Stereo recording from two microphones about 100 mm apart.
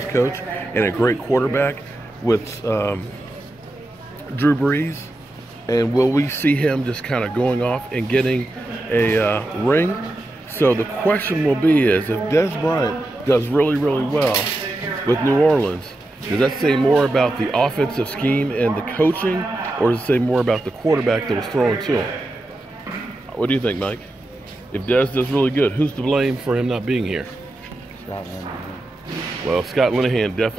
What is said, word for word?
coach and a great quarterback with um, Drew Brees. And will we see him just kind of going off and getting a uh, ring? So the question will be is, if Dez Bryant does really, really well with New Orleans, does that say more about the offensive scheme and the coaching, or does it say more about the quarterback that was thrown to him? What do you think, Mike? If Dez does really good, who's to blame for him not being here? Scott Linehan. Well, Scott Linehan definitely.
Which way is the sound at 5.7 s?
35° left (ahead or behind).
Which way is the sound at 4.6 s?
25° left (ahead or behind).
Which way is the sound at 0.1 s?
30° left (ahead or behind).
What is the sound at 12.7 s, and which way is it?
A man's voice, 35° left (ahead or behind).